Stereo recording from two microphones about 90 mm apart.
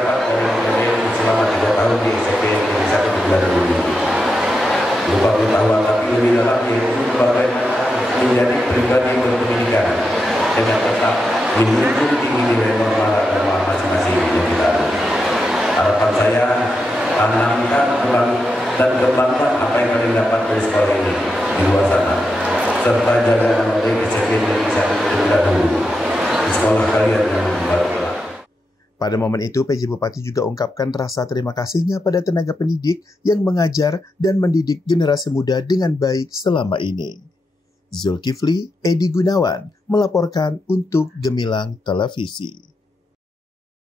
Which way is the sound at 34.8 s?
55° left (ahead or behind).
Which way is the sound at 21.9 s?
Centre (ahead or behind).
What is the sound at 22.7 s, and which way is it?
A man's voice, centre (ahead or behind).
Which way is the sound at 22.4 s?
10° right (ahead or behind).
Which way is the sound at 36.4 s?
70° left (ahead or behind).